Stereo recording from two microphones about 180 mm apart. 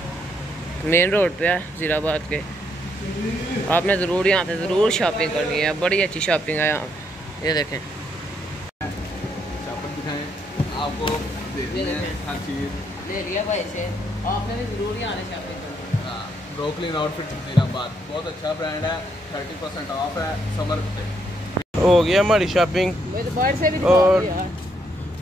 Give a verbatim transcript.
Main road पे है जीराबाद के। आपने ज़रूर यहाँ से ज़रूर शॉपिंग करनी है, बड़ी अच्छी शॉपिंग है यहाँ। ये देखें आपको हर चीज़ ले लिया भाई से, आपने भी ज़रूर यहाँ से शॉपिंग करनी है। हाँ, ब्रोकलिन आउटफिट जीराबाद बहुत अच्छा ब्रांड है, थर्टी परसेंट ऑफ है समर पे। हो गया हमारी शॉपिंग और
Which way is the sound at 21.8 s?
Centre (ahead or behind).